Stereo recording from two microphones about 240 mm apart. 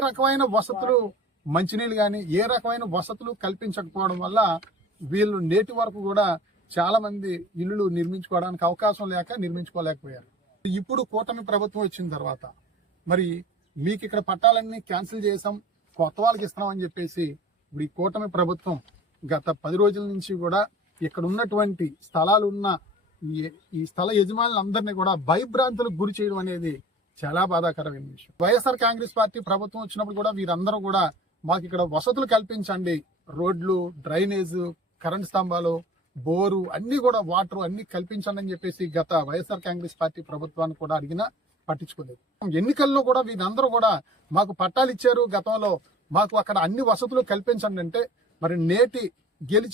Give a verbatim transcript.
రకమైన వసతులు మంచినీళ్ళు కానీ ఏ రకమైన వసతులు కల్పించకపోవడం వల్ల వీళ్ళు నేటి వరకు కూడా చాలా మంది ఇల్లులు నిర్మించుకోవడానికి అవకాశం లేక నిర్మించుకోలేకపోయారు. ఇప్పుడు కూటమి ప్రభుత్వం వచ్చిన తర్వాత మరి మీకు ఇక్కడ పట్టాలన్నీ క్యాన్సిల్ చేసాం, కొత్త వాళ్ళకి ఇస్తున్నామని చెప్పేసి ఇప్పుడు ఈ కూటమి ప్రభుత్వం గత పది రోజుల నుంచి కూడా ఇక్కడ ఉన్నటువంటి స్థలాలు ఉన్న ఈ స్థల యజమానులందరినీ కూడా భయభ్రాంతులకు గురి చేయడం అనేది చాలా బాధాకరమైన విషయం. వైఎస్ఆర్ కాంగ్రెస్ పార్టీ ప్రభుత్వం వచ్చినప్పుడు కూడా వీరందరూ కూడా మాకు ఇక్కడ వసతులు కల్పించండి, రోడ్లు, డ్రైనేజ్, కరెంట్ స్తంభాలు, బోరు అన్ని కూడా వాటర్ అన్ని కల్పించండి అని చెప్పేసి గత వైఎస్ఆర్ కాంగ్రెస్ పార్టీ ప్రభుత్వాన్ని కూడా అడిగినా పట్టించుకోలేదు. ఎన్నికల్లో కూడా వీరందరూ కూడా మాకు పట్టాలు ఇచ్చారు, గతంలో మాకు అక్కడ అన్ని వసతులు కల్పించండి అంటే మరి నేటి గెలిచి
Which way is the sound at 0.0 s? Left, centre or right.
Centre.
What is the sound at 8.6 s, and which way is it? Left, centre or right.
Speech, right.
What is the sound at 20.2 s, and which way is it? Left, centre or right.
Speech, centre.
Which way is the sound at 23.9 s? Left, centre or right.
Left.